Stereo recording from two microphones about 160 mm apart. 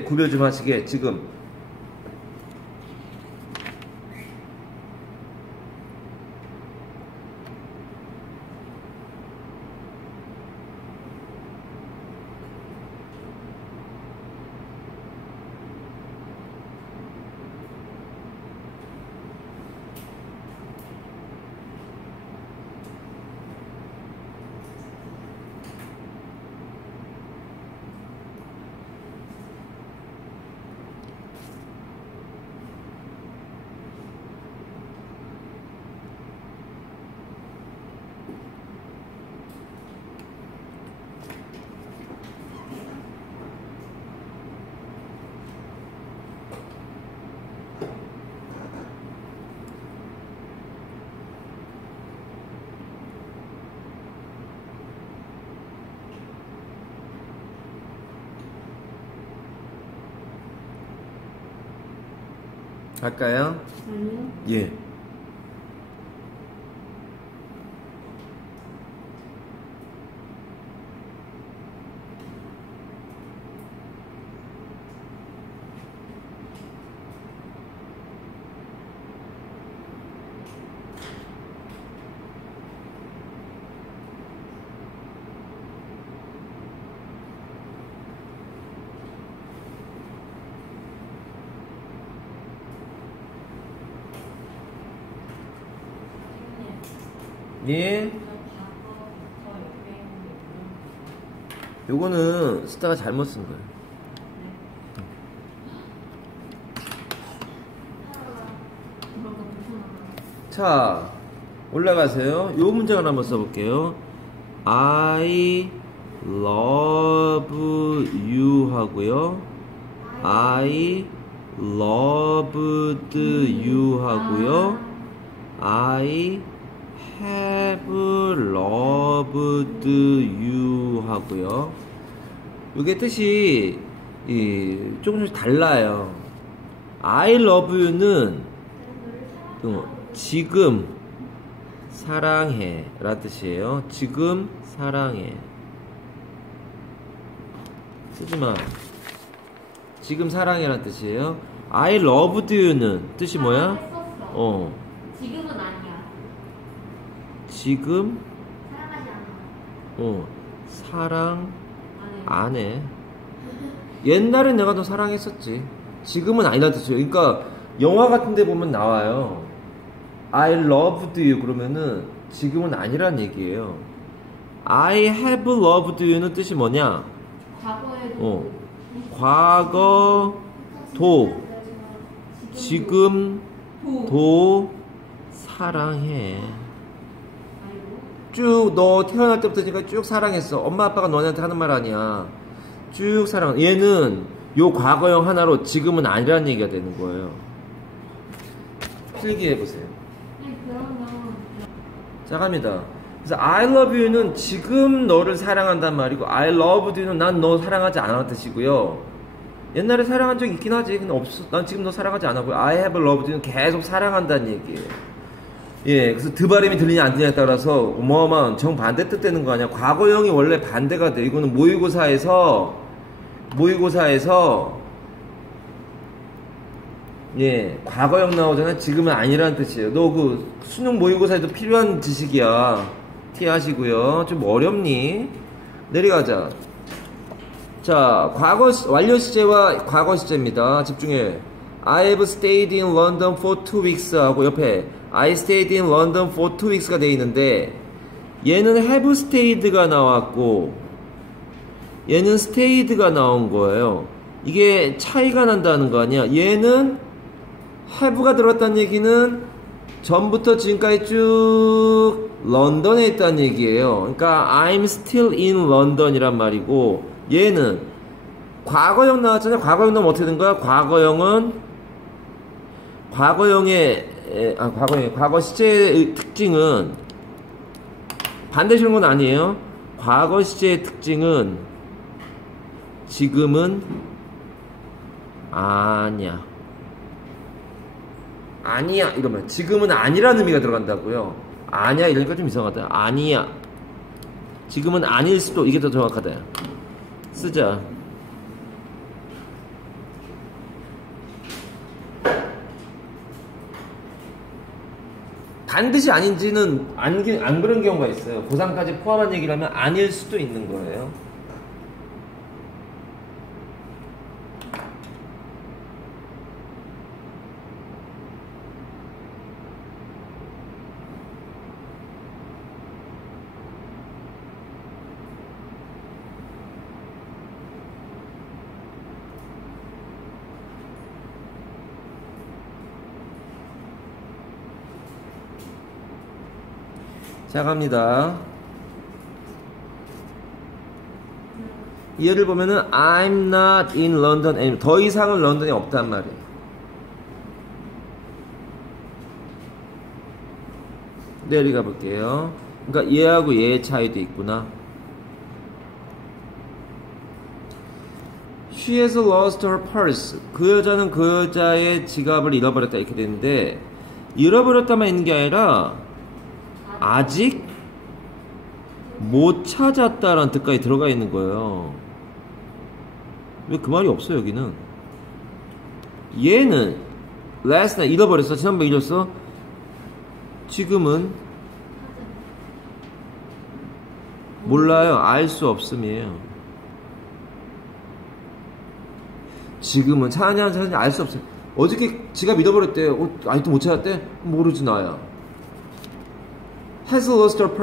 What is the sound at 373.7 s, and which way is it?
A man's voice, 35° left (ahead or behind).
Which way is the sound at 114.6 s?
40° left (ahead or behind).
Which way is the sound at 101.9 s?
20° left (ahead or behind).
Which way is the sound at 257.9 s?
25° left (ahead or behind).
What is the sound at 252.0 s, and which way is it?
Speech, 35° left (ahead or behind).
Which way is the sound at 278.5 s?
30° left (ahead or behind).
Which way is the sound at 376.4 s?
35° left (ahead or behind).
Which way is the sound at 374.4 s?
35° left (ahead or behind).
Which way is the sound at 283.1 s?
35° left (ahead or behind).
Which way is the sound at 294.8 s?
30° left (ahead or behind).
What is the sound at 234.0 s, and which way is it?
A man's voice, 15° left (ahead or behind).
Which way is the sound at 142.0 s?
40° left (ahead or behind).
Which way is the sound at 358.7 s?
25° left (ahead or behind).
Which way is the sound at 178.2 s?
35° left (ahead or behind).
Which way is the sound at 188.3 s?
30° left (ahead or behind).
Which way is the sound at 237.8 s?
30° left (ahead or behind).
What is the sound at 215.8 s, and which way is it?
A man's voice, 20° left (ahead or behind).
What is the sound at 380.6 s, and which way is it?
Speech, 35° left (ahead or behind).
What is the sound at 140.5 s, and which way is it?
A man's voice, 40° left (ahead or behind).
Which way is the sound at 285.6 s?
35° left (ahead or behind).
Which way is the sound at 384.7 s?
35° left (ahead or behind).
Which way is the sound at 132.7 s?
35° left (ahead or behind).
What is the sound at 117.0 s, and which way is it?
Mantra, 40° left (ahead or behind).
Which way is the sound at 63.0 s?
25° left (ahead or behind).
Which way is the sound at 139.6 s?
40° left (ahead or behind).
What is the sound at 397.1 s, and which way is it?
A man's voice, 25° left (ahead or behind).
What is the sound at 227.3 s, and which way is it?
A man's voice, 20° left (ahead or behind).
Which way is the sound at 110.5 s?
20° left (ahead or behind).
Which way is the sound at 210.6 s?
15° left (ahead or behind).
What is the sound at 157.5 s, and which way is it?
Speech, 40° left (ahead or behind).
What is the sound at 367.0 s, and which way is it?
A man's voice, 35° left (ahead or behind).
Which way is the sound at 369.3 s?
35° left (ahead or behind).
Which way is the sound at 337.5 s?
25° left (ahead or behind).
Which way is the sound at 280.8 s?
35° left (ahead or behind).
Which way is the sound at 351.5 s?
25° left (ahead or behind).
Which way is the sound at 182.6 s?
35° left (ahead or behind).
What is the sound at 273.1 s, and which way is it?
A man's voice, 30° left (ahead or behind).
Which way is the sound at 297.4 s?
35° left (ahead or behind).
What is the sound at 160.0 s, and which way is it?
A man's voice, 40° left (ahead or behind).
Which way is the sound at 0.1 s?
20° left (ahead or behind).